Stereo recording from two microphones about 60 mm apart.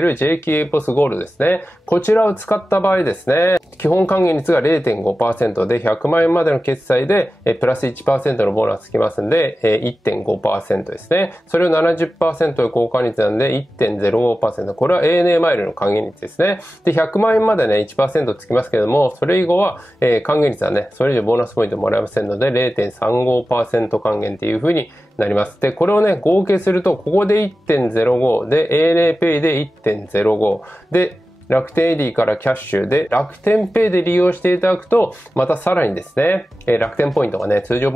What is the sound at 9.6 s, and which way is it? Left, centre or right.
Speech, left.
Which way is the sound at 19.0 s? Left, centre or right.
Left.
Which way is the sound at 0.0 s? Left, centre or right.
Left.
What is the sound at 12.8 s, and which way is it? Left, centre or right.
Speech, left.